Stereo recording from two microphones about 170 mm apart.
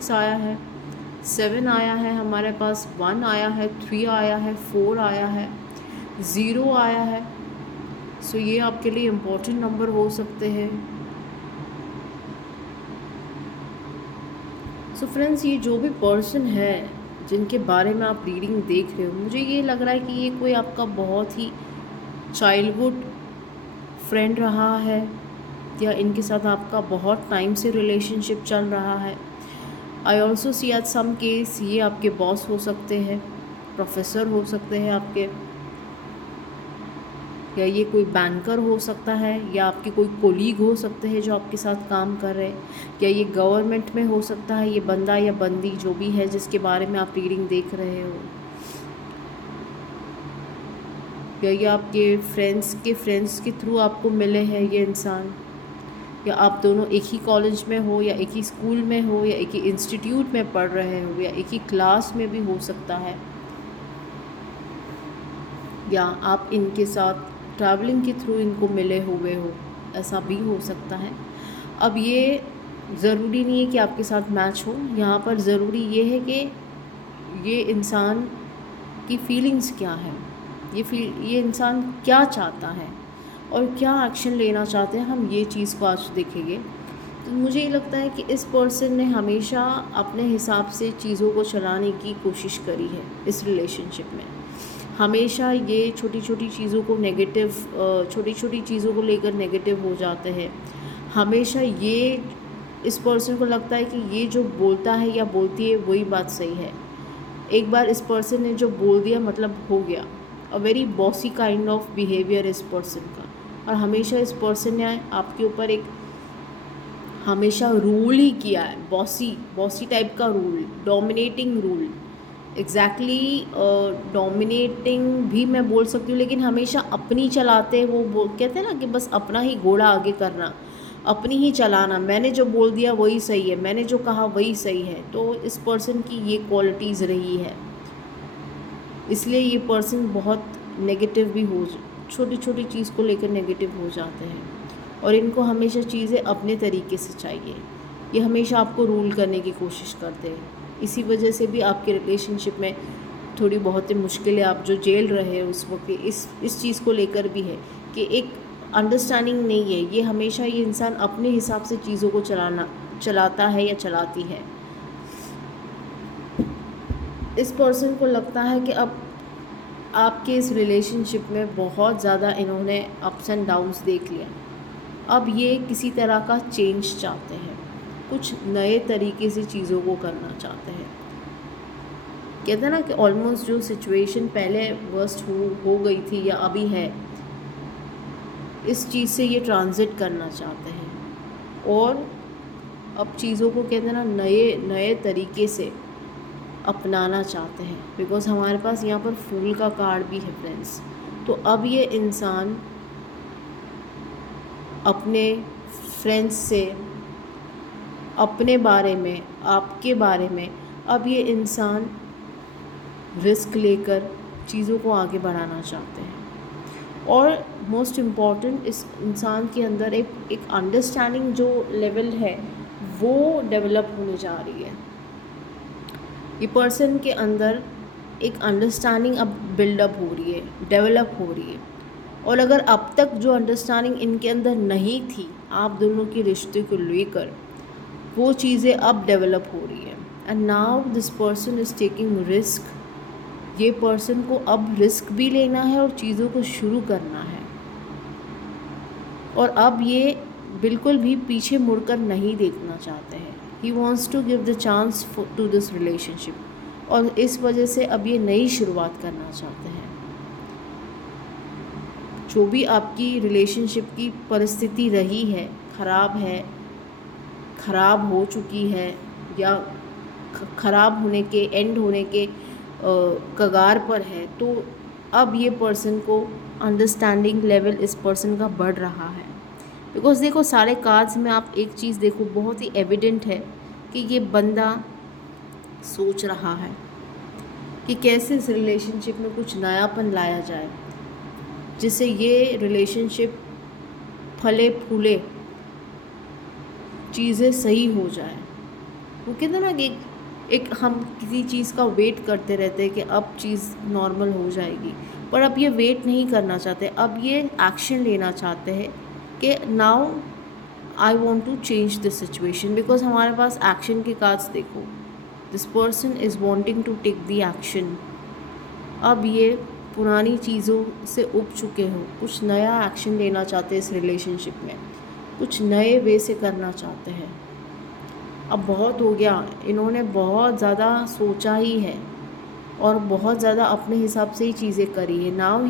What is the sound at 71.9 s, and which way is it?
A woman's voice, 50° left (ahead or behind).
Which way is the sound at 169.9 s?
45° left (ahead or behind).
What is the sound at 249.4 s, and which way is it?
A woman's voice, 55° left (ahead or behind).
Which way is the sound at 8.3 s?
60° left (ahead or behind).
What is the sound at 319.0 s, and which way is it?
A woman's voice, 75° left (ahead or behind).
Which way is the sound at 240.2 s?
55° left (ahead or behind).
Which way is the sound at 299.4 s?
50° left (ahead or behind).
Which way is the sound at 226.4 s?
55° left (ahead or behind).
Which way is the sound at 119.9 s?
45° left (ahead or behind).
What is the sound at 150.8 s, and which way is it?
A woman's voice, 40° left (ahead or behind).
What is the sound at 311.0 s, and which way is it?
A woman's voice, 70° left (ahead or behind).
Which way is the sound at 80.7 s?
50° left (ahead or behind).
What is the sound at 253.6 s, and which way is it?
A woman's voice, 50° left (ahead or behind).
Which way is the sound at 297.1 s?
50° left (ahead or behind).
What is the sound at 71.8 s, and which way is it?
A woman's voice, 50° left (ahead or behind).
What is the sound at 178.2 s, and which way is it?
A woman's voice, 45° left (ahead or behind).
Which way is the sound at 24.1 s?
50° left (ahead or behind).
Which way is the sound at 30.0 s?
50° left (ahead or behind).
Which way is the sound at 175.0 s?
55° left (ahead or behind).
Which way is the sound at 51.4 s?
60° left (ahead or behind).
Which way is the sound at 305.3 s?
70° left (ahead or behind).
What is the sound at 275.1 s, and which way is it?
A woman's voice, 55° left (ahead or behind).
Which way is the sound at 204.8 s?
50° left (ahead or behind).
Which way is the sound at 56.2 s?
55° left (ahead or behind).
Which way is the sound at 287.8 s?
70° left (ahead or behind).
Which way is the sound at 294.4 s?
50° left (ahead or behind).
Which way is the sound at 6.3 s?
60° left (ahead or behind).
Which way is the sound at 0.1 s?
60° left (ahead or behind).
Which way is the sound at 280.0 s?
70° left (ahead or behind).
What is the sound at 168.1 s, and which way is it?
A woman's voice, 45° left (ahead or behind).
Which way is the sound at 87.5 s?
45° left (ahead or behind).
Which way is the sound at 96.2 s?
50° left (ahead or behind).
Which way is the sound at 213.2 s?
45° left (ahead or behind).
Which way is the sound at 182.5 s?
55° left (ahead or behind).